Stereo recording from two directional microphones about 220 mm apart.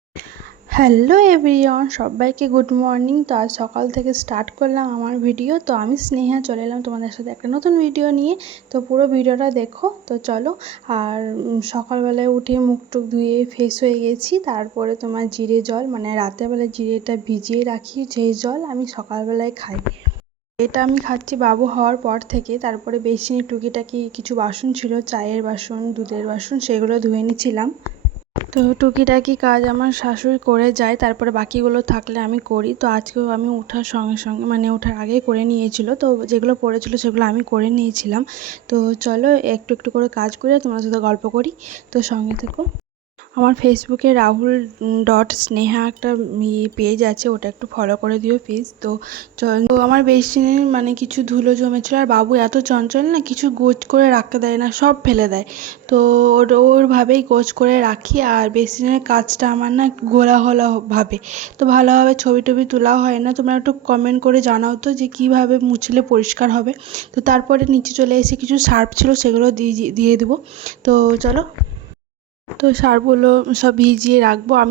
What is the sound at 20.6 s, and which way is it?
Speech, 35° right (ahead or behind).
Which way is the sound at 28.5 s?
40° right (ahead or behind).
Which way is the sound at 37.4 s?
40° right (ahead or behind).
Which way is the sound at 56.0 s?
35° right (ahead or behind).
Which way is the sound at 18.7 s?
20° right (ahead or behind).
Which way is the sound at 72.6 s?
45° right (ahead or behind).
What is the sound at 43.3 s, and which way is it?
Speech, 45° right (ahead or behind).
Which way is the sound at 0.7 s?
40° right (ahead or behind).